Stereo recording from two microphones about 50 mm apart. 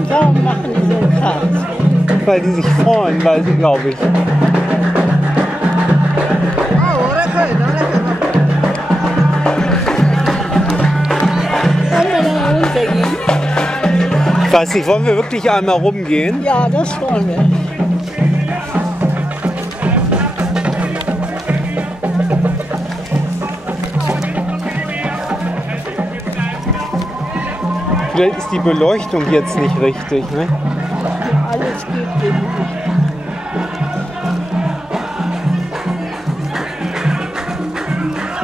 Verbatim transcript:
Warum machen die so krass? Weil die sich freuen, weil sie, glaube ich. Wollen wir da runtergehen? Ich weiß nicht, wollen wir wirklich einmal rumgehen? Ja, das wollen wir. Vielleicht ist die Beleuchtung jetzt nicht richtig, ne? Ja, alles geht eben nicht.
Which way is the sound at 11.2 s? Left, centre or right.
Centre.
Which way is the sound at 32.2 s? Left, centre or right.
Centre.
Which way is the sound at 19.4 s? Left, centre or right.
Right.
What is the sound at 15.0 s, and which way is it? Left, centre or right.
Speech, centre.